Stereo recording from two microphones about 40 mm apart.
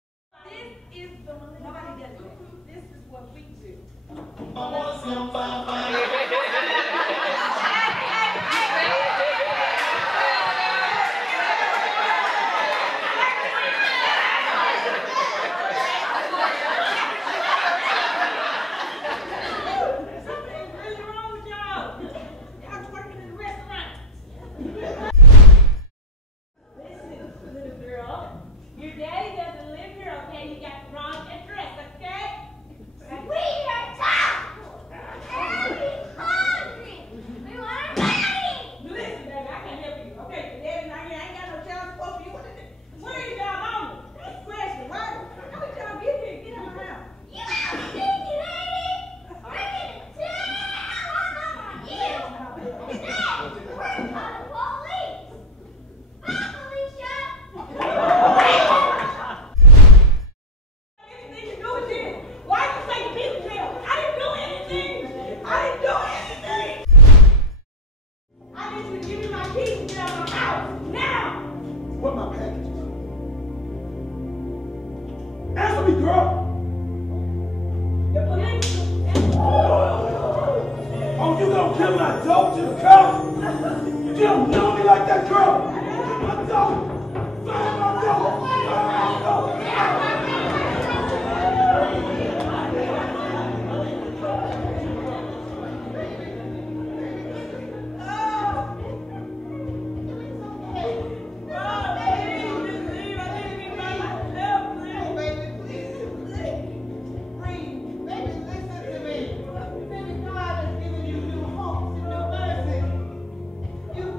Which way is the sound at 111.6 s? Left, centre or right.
Centre.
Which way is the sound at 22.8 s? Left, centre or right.
Centre.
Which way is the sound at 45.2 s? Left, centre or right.
Centre.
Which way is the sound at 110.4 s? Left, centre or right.
Centre.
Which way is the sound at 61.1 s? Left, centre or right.
Centre.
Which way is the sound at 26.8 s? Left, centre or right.
Centre.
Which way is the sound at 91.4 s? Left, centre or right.
Centre.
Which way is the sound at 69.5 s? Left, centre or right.
Centre.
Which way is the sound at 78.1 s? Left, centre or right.
Centre.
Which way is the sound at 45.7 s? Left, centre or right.
Centre.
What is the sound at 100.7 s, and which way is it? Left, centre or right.
Music, centre.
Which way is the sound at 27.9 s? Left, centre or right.
Centre.